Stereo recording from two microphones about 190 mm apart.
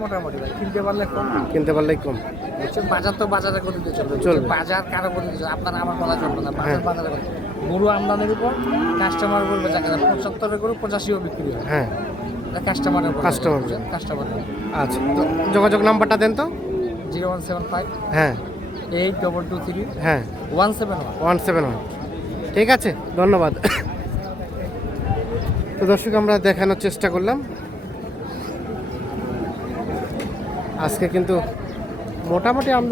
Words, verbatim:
মোটামুটি ভাই কিনতে পারলে কম, কিনতে পারলে কম। বাজার তো বাজারে করতে চলবে, চলবে বাজার কারো করতে চলবে, আপনারা আমার বলা চলবে না। বাজার বাজারে করে গরু আমদানির উপর কাস্টমার বলবে যাকে পঁচাত্তরের গরু পঁচাশিও বিক্রি হয়। হ্যাঁ কাস্টমারের কাস্টমার কাস্টমারের আচ্ছা, তো যোগাযোগ নাম্বারটা দেন তো। জিরো ওয়ান সেভেন ফাইভ হ্যাঁ এইট ডবল টু থ্রি হ্যাঁ one seven one one seven one ঠিক আছে, ধন্যবাদ। তো দর্শক আমরা দেখানোর চেষ্টা করলাম, আজকে কিন্তু মোটামুটি আমরা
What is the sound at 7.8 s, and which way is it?
A man's voice, 25° left (ahead or behind).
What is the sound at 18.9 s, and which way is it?
Speech, 20° left (ahead or behind).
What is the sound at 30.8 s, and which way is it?
Speech, centre (ahead or behind).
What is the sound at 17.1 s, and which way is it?
Speech, 20° left (ahead or behind).